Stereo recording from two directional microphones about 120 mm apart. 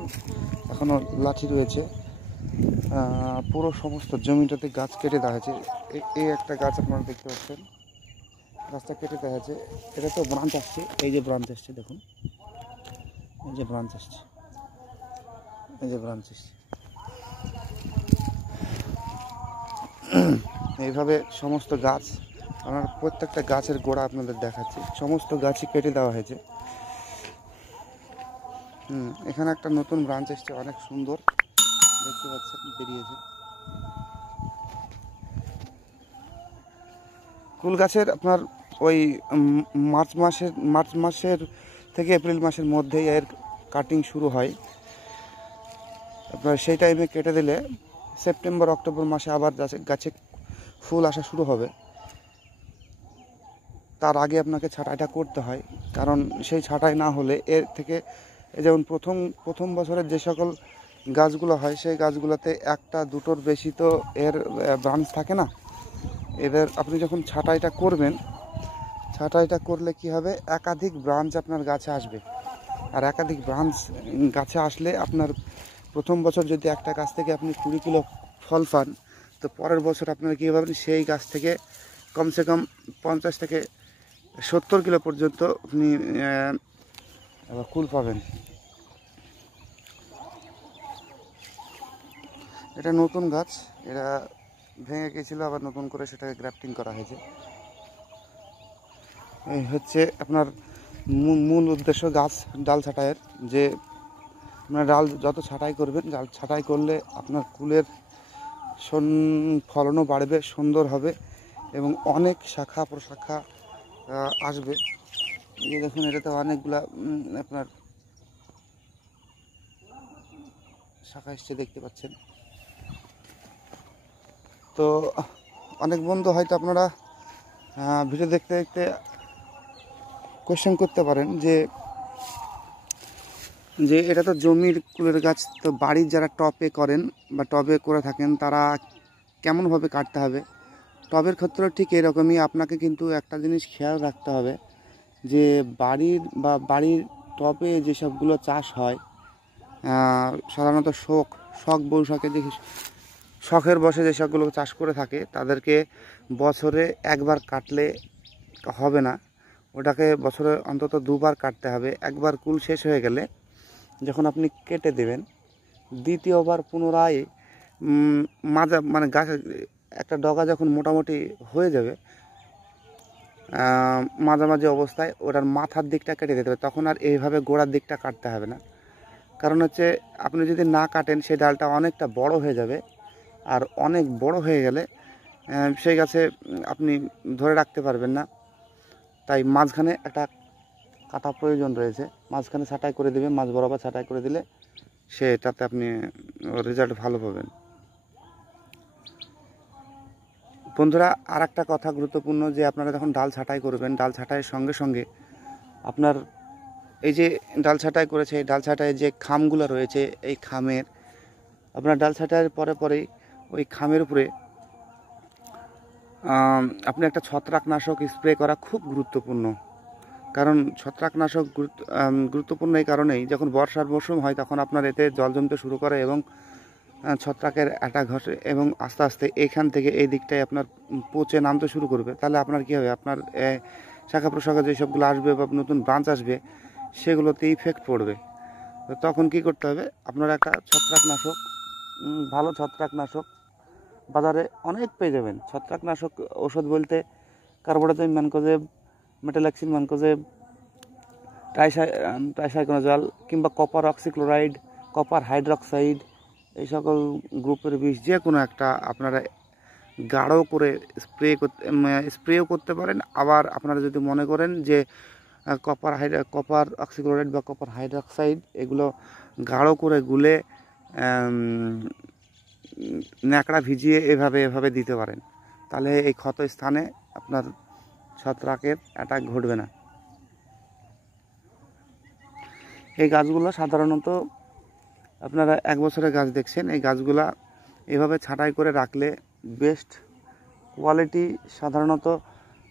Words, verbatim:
এখনও লাঠি রয়েছে। পুরো সমস্ত জমিটাতে গাছ কেটে দেওয়া হয়েছে। এই একটা গাছ আপনারা দেখতে পাচ্ছেন, গাছটা কেটে দেওয়া হয়েছে। এটা তো ব্রাঞ্চ আসছে, এই যে ব্রাঞ্চ আসছে, দেখুন এই যে ব্রাঞ্চ আসছে, এই যে ব্রাঞ্চ আসছে। এইভাবে সমস্ত গাছ, আমার প্রত্যেকটা গাছের গোড়া আপনাদের দেখাচ্ছি, সমস্ত গাছই কেটে দেওয়া হয়েছে। হুম এখানে একটা নতুন ব্রাঞ্চ এসছে, অনেক সুন্দর দেখতে পাচ্ছেন, বেরিয়েছে। কুল গাছের আপনার ওই মার্চ মাসের মার্চ মাসের থেকে এপ্রিল মাসের মধ্যেই এর কাটিং শুরু হয়। আপনার সেই টাইমে কেটে দিলে সেপ্টেম্বর অক্টোবর মাসে আবার গাছে গাছে ফুল আসা শুরু হবে। তার আগে আপনাকে ছাঁটাইটা করতে হয়, কারণ সেই ছাঁটাই না হলে এর থেকে যেমন প্রথম প্রথম বছরের যে সকল গাছগুলো হয় সেই গাছগুলোতে একটা দুটোর বেশি তো এর ব্রাঞ্চ থাকে না। এদের আপনি যখন ছাঁটাইটা করবেন, ছাঁটাইটা করলে কি হবে, একাধিক ব্রাঞ্চ আপনার গাছে আসবে। আর একাধিক ব্রাঞ্চ গাছে আসলে আপনার প্রথম বছর যদি একটা গাছ থেকে আপনি কুড়ি কিলো ফল পান, তো পরের বছর আপনার কী পাবেন, সেই গাছ থেকে কমসে কম পঞ্চাশ থেকে সত্তর কিলো পর্যন্ত আপনি কুল পাবেন। এটা নতুন গাছ, এটা ভেঙে গিয়েছিলো, আবার নতুন করে সেটাকে গ্রাফটিং করা হয়েছে। এই হচ্ছে আপনার মূল উদ্দেশ্য গাছ ডাল ছাঁটাইয়ের, যে আপনার ডাল যত ছাঁটাই করবেন, ডাল ছাঁটাই করলে আপনার কুলের ফলনও বাড়বে, সুন্দর হবে এবং অনেক শাখা প্রশাখা আসবে। এই দেখুন এটাতে অনেকগুলা আপনার শাখা এসছে দেখতে পাচ্ছেন। তো অনেক বন্ধু হয়তো আপনারা ভিডিও দেখতে দেখতে কোয়েশ্চেন করতে পারেন যে যে এটা তো জমির কুলের গাছ, তো বাড়ির যারা টবে করেন বা টবে করে থাকেন তারা কেমনভাবে কাটতে হবে। টবের ক্ষেত্রে ঠিক এরকমই, আপনাকে কিন্তু একটা জিনিস খেয়াল রাখতে হবে যে বাড়ির বা বাড়ির টবে যেসবগুলো চাষ হয়, সাধারণত শোক শখ বৈশাখে যে শখের বসে যেসবগুলো চাষ করে থাকে তাদেরকে বছরে একবার কাটলে হবে না, ওটাকে বছরে অন্তত দুবার কাটতে হবে। একবার কুল শেষ হয়ে গেলে যখন আপনি কেটে দেবেন, দ্বিতীয়বার পুনরায় মাজা মানে গাছ একটা ডগা যখন মোটামুটি হয়ে যাবে মাঝামাঝি অবস্থায় ওটার মাথার দিকটা কেটে দিতে হবে। তখন আর এইভাবে গোড়ার দিকটা কাটতে হবে না, কারণ হচ্ছে আপনি যদি না কাটেন সেই ডালটা অনেকটা বড় হয়ে যাবে, আর অনেক বড় হয়ে গেলে সেই গাছে আপনি ধরে রাখতে পারবেন না। তাই মাঝখানে একটা কাটা প্রয়োজন রয়েছে, মাঝখানে ছাঁটাই করে দেবে, মাঝ বরাবর ছাঁটাই করে দিলে সেটাতে আপনি রেজাল্ট ভালো পাবেন। বন্ধুরা আর একটা কথা গুরুত্বপূর্ণ, যে আপনারা যখন ডাল ছাঁটাই করবেন, ডাল ছাঁটাইয়ের সঙ্গে সঙ্গে আপনার এই যে ডাল ছাঁটাই করেছে, এই ডাল ছাঁটাইয়ের যে খামগুলো রয়েছে, এই খামের আপনার ডাল ছাঁটাইয়ের পরে পরেই ওই খামের উপরে আপনি একটা ছত্রাকনাশক স্প্রে করা খুব গুরুত্বপূর্ণ। কারণ ছত্রাকনাশক গুরুত্বপূর্ণ এই কারণেই, যখন বর্ষার মৌসুম হয় তখন আপনার এতে জল জমতে শুরু করে এবং ছত্রাকের অ্যাটাক ঘটে এবং আস্তে আস্তে এখান থেকে এই দিকটায় আপনার পচে নামতে শুরু করবে। তাহলে আপনার কী হবে, আপনার শাখা প্রশাখা যেসবগুলো আসবে বা নতুন ব্রাঞ্চ আসবে সেগুলোতে ইফেক্ট পড়বে। তো তখন কি করতে হবে, আপনারা একটা ছত্রাকনাশক, ভালো ছত্রাকনাশক বাজারে অনেক পেয়ে যাবেন। ছত্রাকনাশক ওষুধ বলতে কার্বোডাজিম, ম্যানকোজেব, মেটালাক্সিন ম্যানকোজেব, ট্রাইসাই ট্রাইসাইক্লোজল কিংবা কপার অক্সিক্লোরাইড, কপার হাইড্রক্সাইড, এই সকল গ্রুপের বিষ যে কোনো একটা আপনারা গাঢ় করে স্প্রে করতে স্প্রেও করতে পারেন। আবার আপনারা যদি মনে করেন যে কপার হাইড কপার অক্সিক্লোরাইড বা কপার হাইড্রক্সাইড এগুলো গাঢ় করে গুলে ন্যাকড়া ভিজিয়ে এভাবে এভাবে দিতে পারেন, তাহলে এই ক্ষত স্থানে আপনার ছত্রাকের অ্যাটাক ঘটবে না। এই গাছগুলো সাধারণত আপনারা এক বছরের গাছ দেখছেন, এই গাছগুলা এভাবে ছাঁটাই করে রাখলে বেস্ট কোয়ালিটি সাধারণত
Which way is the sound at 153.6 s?
15° left (ahead or behind).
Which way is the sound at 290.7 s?
Centre (ahead or behind).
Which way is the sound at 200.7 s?
15° left (ahead or behind).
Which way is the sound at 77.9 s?
70° left (ahead or behind).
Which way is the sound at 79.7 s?
15° left (ahead or behind).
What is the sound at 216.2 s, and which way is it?
A man's voice, 15° left (ahead or behind).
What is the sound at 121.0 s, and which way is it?
Speech, 45° left (ahead or behind).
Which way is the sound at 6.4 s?
25° left (ahead or behind).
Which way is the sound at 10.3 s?
50° left (ahead or behind).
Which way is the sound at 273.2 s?
20° left (ahead or behind).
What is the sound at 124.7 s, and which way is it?
Speech, 55° left (ahead or behind).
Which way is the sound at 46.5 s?
80° left.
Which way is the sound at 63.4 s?
55° left (ahead or behind).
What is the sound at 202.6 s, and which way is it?
A man's voice, 20° left (ahead or behind).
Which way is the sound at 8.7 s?
35° left (ahead or behind).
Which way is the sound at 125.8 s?
30° left (ahead or behind).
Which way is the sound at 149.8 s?
35° left (ahead or behind).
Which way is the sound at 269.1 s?
10° left (ahead or behind).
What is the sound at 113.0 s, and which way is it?
A man's voice, 40° left (ahead or behind).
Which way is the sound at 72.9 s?
55° left (ahead or behind).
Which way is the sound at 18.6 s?
80° left.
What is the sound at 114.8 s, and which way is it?
Chicken, 90° left.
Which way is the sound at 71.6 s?
35° left (ahead or behind).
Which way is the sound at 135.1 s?
25° left (ahead or behind).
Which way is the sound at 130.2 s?
90° left.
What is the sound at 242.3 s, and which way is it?
Speech, 5° left (ahead or behind).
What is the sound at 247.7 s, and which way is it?
Speech, 15° left (ahead or behind).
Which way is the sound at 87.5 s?
50° left (ahead or behind).